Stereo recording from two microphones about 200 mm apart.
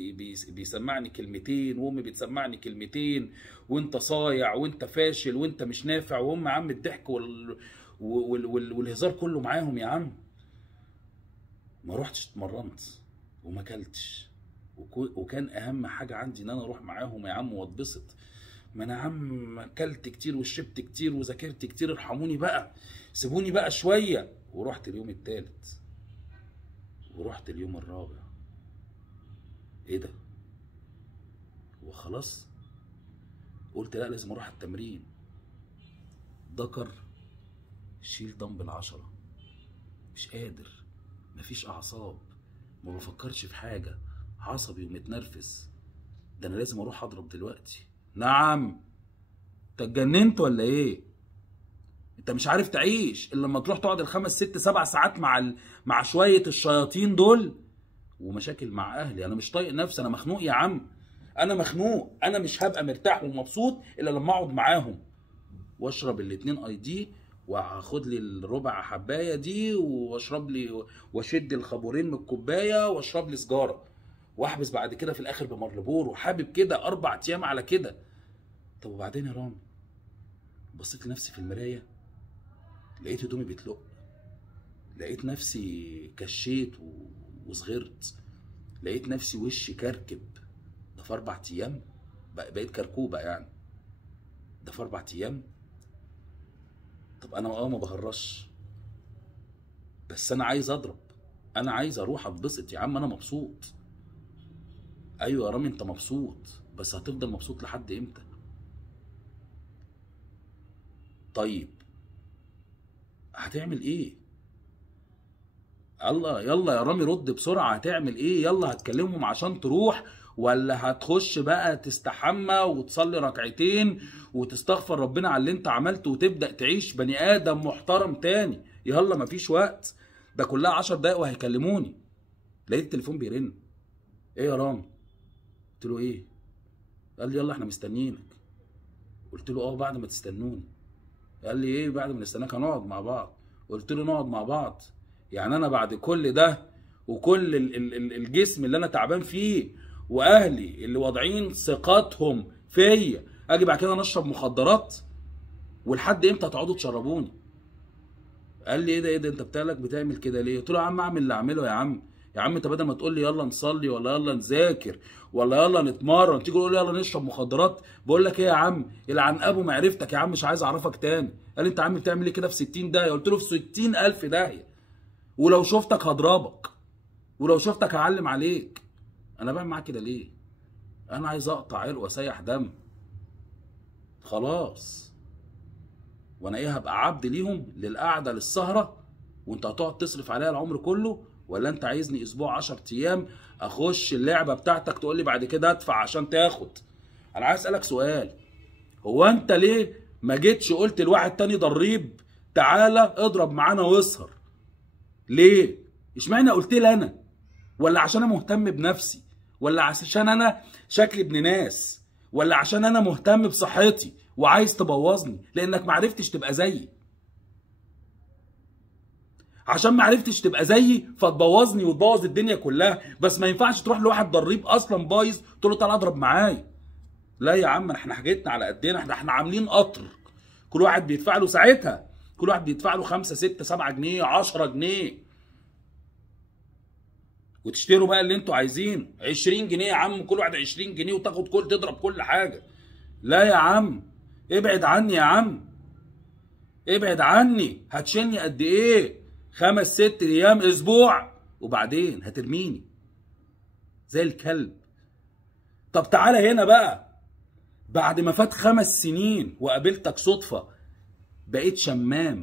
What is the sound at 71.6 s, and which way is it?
Speech, 5° left (ahead or behind).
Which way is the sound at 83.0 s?
5° left (ahead or behind).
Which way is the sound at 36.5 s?
10° left (ahead or behind).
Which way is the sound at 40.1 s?
10° left (ahead or behind).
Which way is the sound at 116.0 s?
5° left (ahead or behind).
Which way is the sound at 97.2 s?
5° left (ahead or behind).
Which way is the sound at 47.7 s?
10° left (ahead or behind).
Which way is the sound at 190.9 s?
5° left (ahead or behind).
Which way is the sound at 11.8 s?
5° left (ahead or behind).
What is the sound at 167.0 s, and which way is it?
A man's voice, 5° left (ahead or behind).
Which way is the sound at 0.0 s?
5° left (ahead or behind).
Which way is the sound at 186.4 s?
5° left (ahead or behind).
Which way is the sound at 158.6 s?
5° left (ahead or behind).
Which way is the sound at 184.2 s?
5° left (ahead or behind).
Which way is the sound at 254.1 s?
5° left (ahead or behind).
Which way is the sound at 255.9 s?
5° left (ahead or behind).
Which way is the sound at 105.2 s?
5° left (ahead or behind).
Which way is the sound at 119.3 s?
10° left (ahead or behind).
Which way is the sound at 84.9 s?
5° left (ahead or behind).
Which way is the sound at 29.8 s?
5° left (ahead or behind).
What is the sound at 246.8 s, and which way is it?
A man's voice, 5° left (ahead or behind).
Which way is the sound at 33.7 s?
5° left (ahead or behind).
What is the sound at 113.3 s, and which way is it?
Speech, 5° left (ahead or behind).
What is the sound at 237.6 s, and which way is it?
Speech, 5° left (ahead or behind).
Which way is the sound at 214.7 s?
5° left (ahead or behind).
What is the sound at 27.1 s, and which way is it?
Speech, 5° left (ahead or behind).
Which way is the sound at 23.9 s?
5° left (ahead or behind).